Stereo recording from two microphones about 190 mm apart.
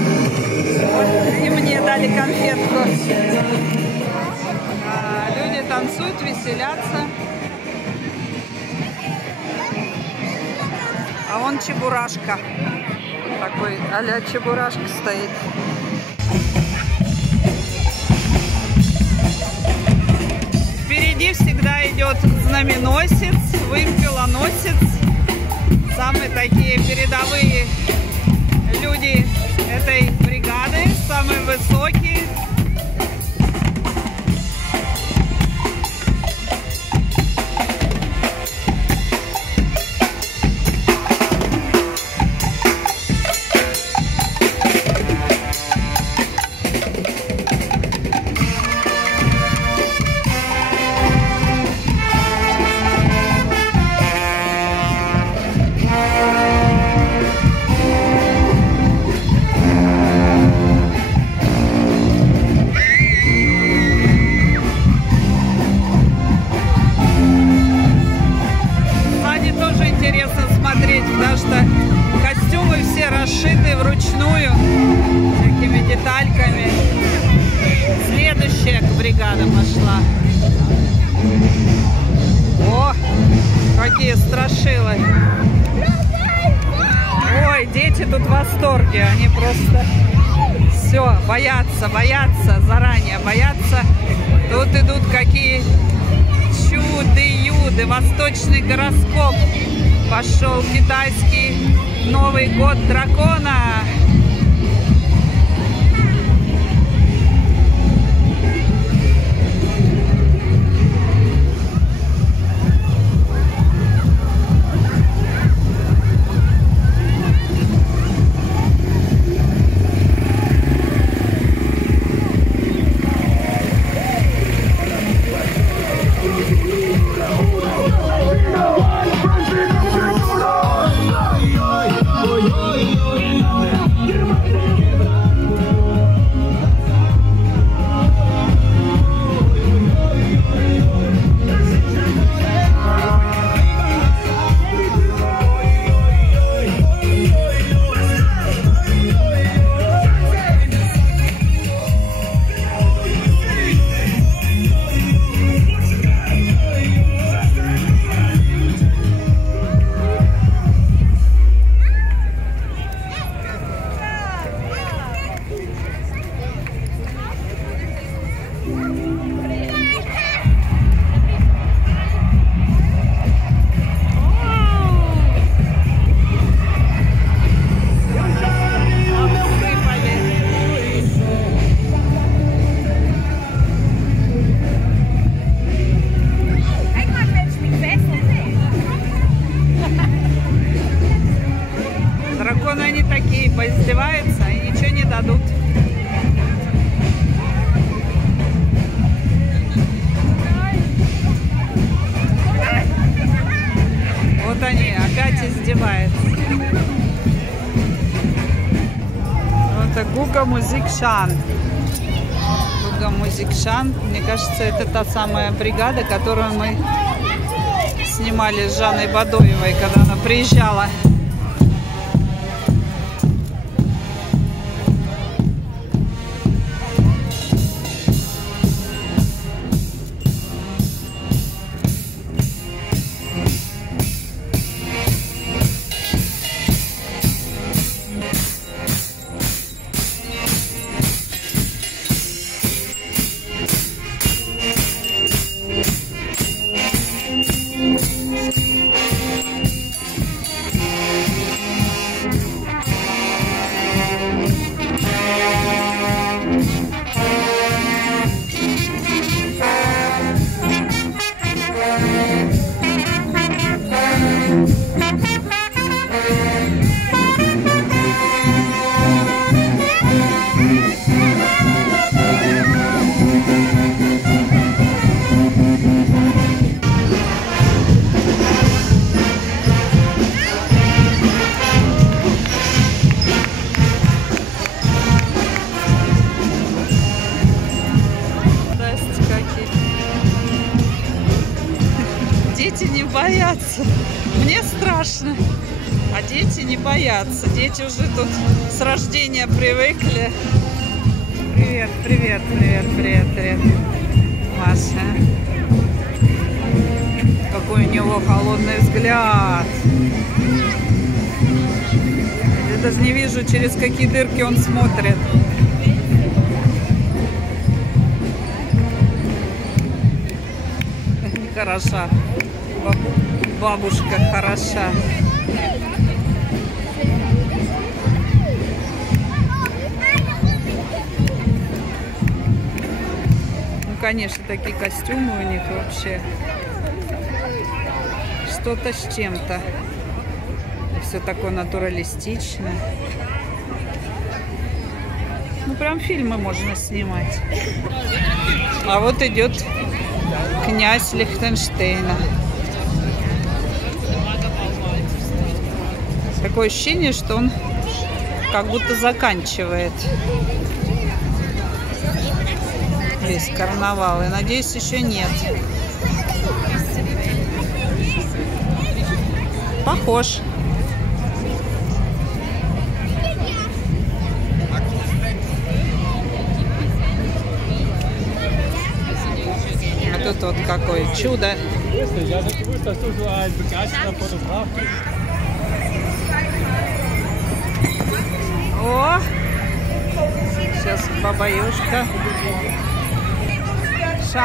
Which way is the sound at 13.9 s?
5° left (ahead or behind).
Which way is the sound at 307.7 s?
5° left (ahead or behind).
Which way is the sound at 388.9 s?
15° left (ahead or behind).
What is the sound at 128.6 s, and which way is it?
Music, 5° right (ahead or behind).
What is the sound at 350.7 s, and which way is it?
Speech, centre (ahead or behind).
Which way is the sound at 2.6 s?
50° left (ahead or behind).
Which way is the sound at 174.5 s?
Centre (ahead or behind).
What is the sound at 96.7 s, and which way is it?
Music, centre (ahead or behind).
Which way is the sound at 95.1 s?
Centre (ahead or behind).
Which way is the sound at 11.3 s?
5° right (ahead or behind).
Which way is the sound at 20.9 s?
Centre (ahead or behind).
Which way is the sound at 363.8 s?
Centre (ahead or behind).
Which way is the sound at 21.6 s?
Centre (ahead or behind).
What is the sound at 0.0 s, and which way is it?
Music, 45° left (ahead or behind).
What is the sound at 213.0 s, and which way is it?
Speech, centre (ahead or behind).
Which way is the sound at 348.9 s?
Centre (ahead or behind).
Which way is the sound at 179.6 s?
55° left (ahead or behind).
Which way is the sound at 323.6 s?
Centre (ahead or behind).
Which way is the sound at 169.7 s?
20° right (ahead or behind).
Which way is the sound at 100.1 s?
Centre (ahead or behind).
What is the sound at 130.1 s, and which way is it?
Music, 20° left (ahead or behind).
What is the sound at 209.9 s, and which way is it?
Speech, 5° left (ahead or behind).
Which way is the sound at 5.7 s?
5° right (ahead or behind).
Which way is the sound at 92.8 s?
Centre (ahead or behind).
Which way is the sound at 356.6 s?
Centre (ahead or behind).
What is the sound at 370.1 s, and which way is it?
Speech, 5° left (ahead or behind).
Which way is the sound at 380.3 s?
5° right (ahead or behind).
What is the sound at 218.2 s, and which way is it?
Speech, 5° right (ahead or behind).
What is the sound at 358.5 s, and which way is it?
Speech, centre (ahead or behind).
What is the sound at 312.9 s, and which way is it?
Speech, 5° left (ahead or behind).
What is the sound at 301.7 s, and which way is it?
Speech, 10° left (ahead or behind).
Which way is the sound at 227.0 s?
10° right (ahead or behind).